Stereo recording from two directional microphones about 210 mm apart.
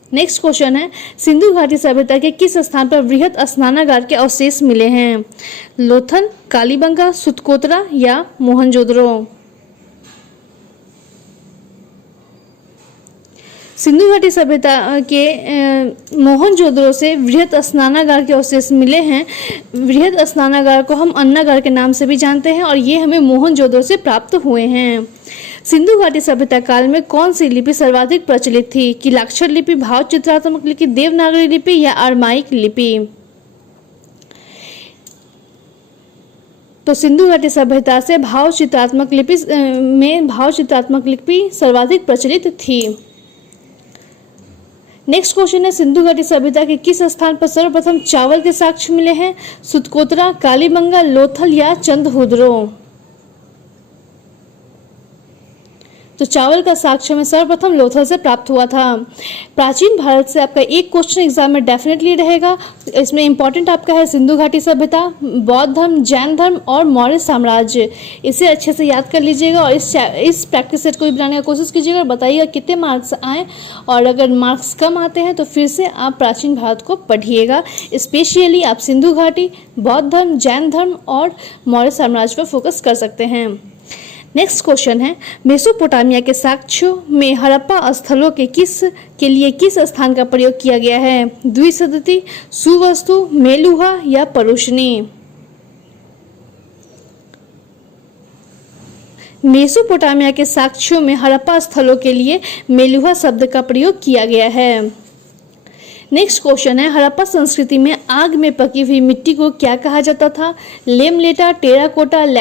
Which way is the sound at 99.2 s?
35° left (ahead or behind).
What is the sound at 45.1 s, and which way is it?
A woman's voice, 30° left (ahead or behind).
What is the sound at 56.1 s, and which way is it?
A woman's voice, 30° left (ahead or behind).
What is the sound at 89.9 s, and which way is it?
A woman's voice, 35° left (ahead or behind).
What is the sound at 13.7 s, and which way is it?
A woman's voice, 35° left (ahead or behind).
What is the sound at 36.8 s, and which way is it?
A woman's voice, 35° left (ahead or behind).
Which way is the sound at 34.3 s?
30° left (ahead or behind).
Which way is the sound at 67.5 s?
30° left (ahead or behind).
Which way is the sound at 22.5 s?
35° left (ahead or behind).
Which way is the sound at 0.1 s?
35° left (ahead or behind).